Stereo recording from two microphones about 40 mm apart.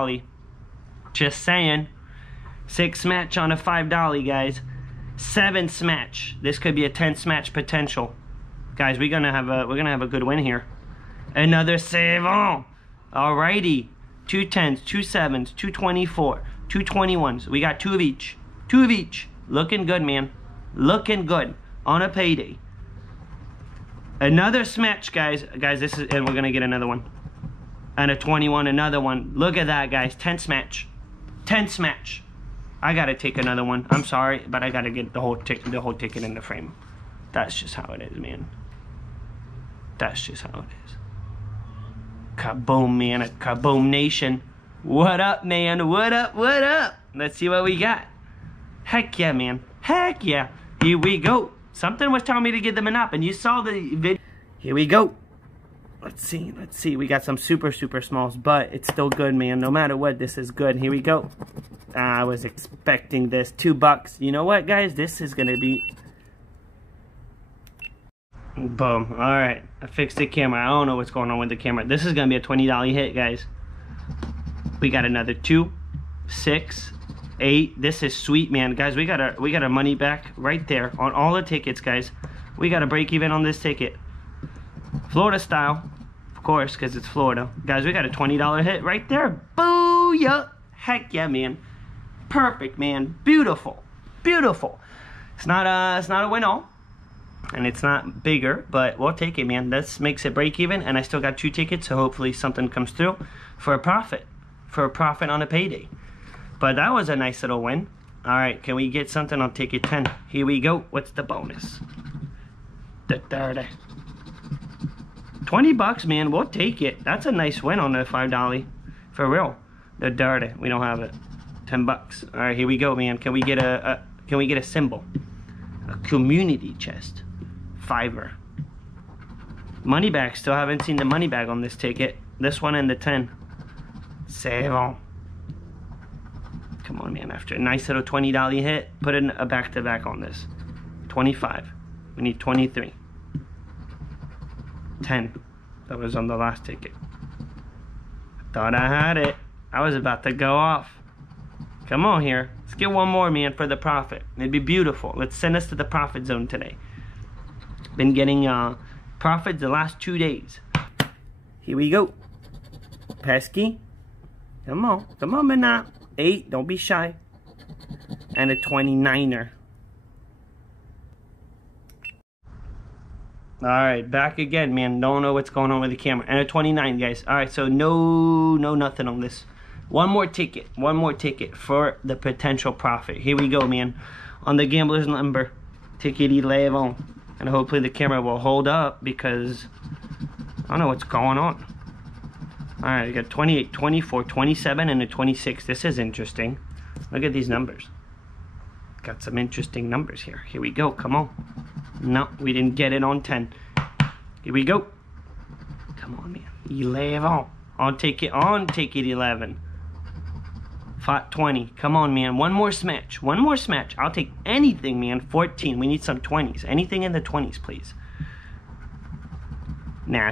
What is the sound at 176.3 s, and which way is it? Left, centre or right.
Speech, centre.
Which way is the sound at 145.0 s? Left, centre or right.
Left.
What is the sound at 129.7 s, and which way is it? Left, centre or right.
Speech, left.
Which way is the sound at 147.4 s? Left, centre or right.
Centre.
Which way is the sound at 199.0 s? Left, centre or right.
Left.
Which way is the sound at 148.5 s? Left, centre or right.
Left.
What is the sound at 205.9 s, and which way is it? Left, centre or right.
Speech, left.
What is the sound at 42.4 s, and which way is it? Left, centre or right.
Speech, centre.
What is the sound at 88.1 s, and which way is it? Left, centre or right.
Speech, left.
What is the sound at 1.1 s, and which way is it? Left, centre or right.
Speech, centre.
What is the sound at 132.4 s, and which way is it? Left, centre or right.
Speech, left.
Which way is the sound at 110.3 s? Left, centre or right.
Centre.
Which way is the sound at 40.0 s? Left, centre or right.
Centre.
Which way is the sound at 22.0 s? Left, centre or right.
Left.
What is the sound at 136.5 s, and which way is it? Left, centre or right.
Speech, centre.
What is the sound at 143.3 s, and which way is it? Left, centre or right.
Insect, centre.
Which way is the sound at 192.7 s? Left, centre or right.
Left.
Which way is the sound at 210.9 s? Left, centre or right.
Left.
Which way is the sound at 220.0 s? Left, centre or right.
Left.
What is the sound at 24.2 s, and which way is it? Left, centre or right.
Speech, left.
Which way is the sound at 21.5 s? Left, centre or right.
Left.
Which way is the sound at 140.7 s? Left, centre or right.
Centre.